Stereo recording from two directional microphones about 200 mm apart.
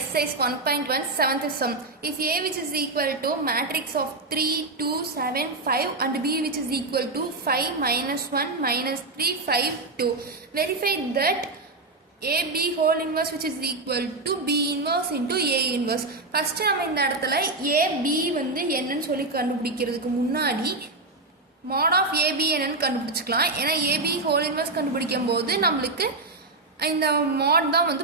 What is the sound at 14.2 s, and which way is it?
A woman's voice, 55° right (ahead or behind).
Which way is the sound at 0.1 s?
50° right (ahead or behind).